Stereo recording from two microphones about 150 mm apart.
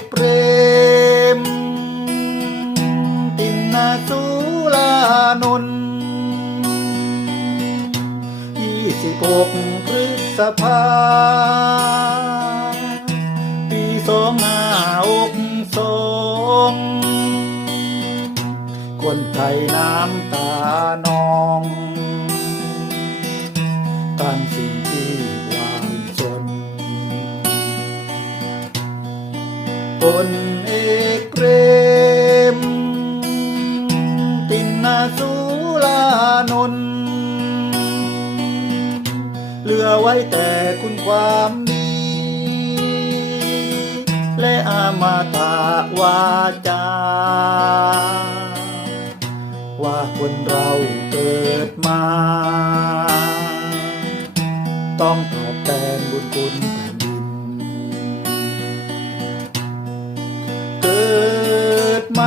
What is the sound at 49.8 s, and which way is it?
Music, 45° right (ahead or behind).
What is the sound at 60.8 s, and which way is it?
Music, 40° right (ahead or behind).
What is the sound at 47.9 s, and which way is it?
Music, 40° right (ahead or behind).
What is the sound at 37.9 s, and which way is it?
Music, 40° right (ahead or behind).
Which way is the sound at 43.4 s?
50° right (ahead or behind).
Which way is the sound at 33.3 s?
50° right (ahead or behind).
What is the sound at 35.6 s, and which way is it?
Music, 25° right (ahead or behind).